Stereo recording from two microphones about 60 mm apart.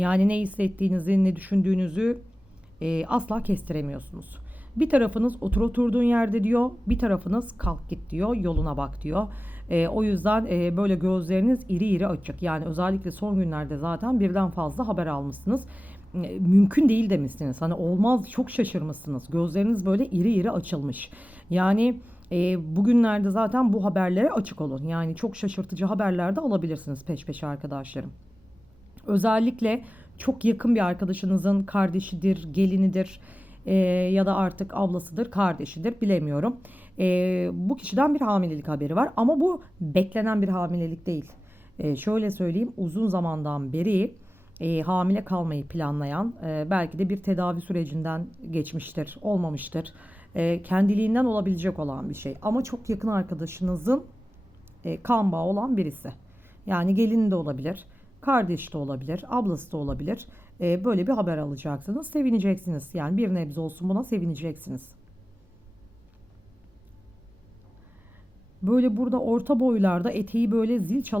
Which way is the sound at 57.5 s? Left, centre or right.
Right.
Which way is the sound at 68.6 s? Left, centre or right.
Right.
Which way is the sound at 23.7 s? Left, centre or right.
Right.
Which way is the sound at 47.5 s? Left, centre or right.
Right.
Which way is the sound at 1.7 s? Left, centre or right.
Centre.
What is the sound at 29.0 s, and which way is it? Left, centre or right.
Speech, right.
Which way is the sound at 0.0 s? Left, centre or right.
Right.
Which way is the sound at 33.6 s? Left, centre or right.
Right.